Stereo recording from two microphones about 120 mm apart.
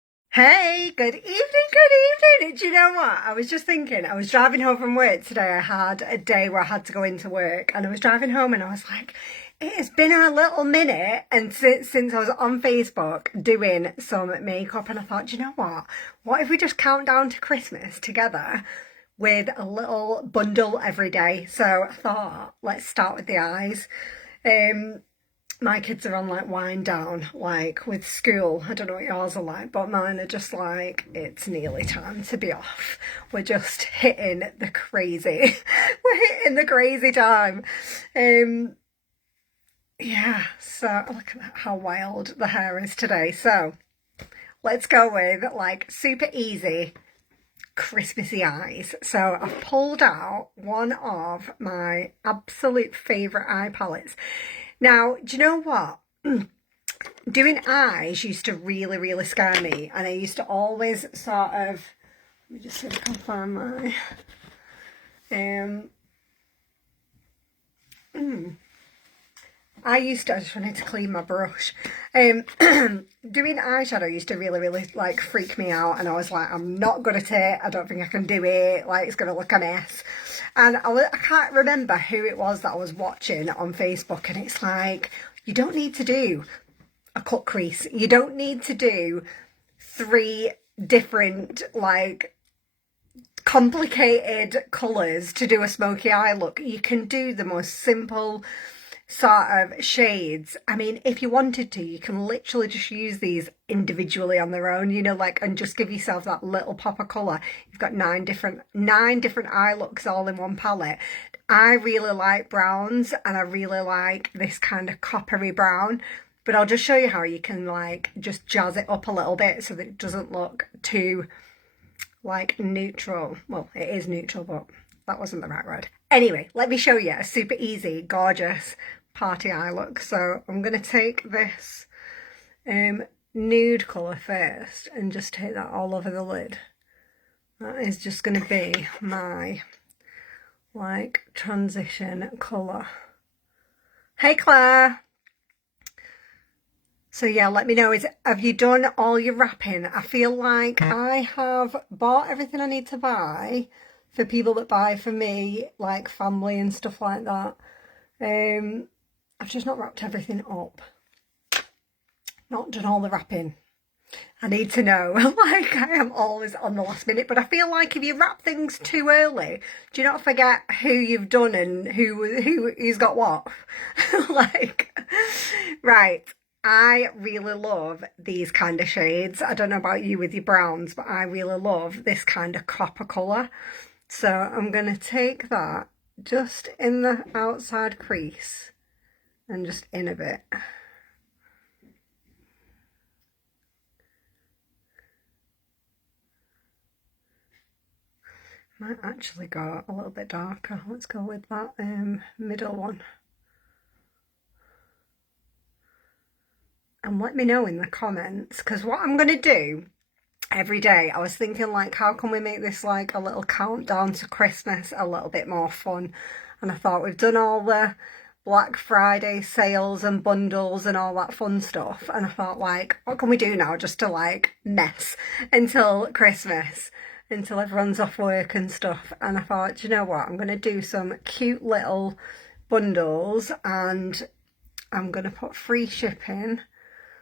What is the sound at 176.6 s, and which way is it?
Speech, 40° right (ahead or behind).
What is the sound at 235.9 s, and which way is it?
Speech, 35° right (ahead or behind).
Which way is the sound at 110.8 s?
45° right (ahead or behind).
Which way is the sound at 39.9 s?
40° right (ahead or behind).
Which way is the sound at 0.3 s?
40° right (ahead or behind).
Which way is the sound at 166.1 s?
40° right (ahead or behind).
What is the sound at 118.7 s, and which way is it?
Speech, 45° right (ahead or behind).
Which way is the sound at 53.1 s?
40° right (ahead or behind).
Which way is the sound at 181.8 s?
50° right (ahead or behind).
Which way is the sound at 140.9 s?
45° right (ahead or behind).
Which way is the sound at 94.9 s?
40° right (ahead or behind).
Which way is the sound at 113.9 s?
40° right (ahead or behind).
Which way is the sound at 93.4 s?
45° right (ahead or behind).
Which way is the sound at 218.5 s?
40° right (ahead or behind).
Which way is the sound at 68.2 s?
20° right (ahead or behind).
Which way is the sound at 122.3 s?
45° right (ahead or behind).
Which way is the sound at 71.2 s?
30° right (ahead or behind).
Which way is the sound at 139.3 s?
40° right (ahead or behind).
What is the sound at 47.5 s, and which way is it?
A woman's voice, 45° right (ahead or behind).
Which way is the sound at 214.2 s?
50° right (ahead or behind).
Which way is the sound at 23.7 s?
40° right (ahead or behind).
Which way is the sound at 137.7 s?
45° right (ahead or behind).